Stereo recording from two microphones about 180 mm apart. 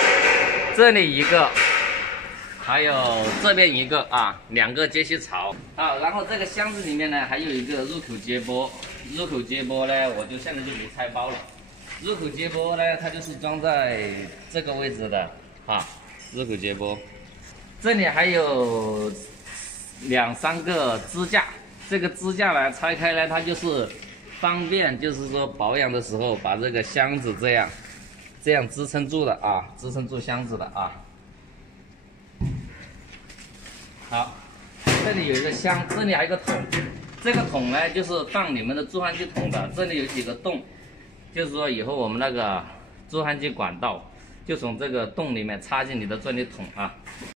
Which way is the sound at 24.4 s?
55° right (ahead or behind).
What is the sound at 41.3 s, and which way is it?
A man's voice, 10° right (ahead or behind).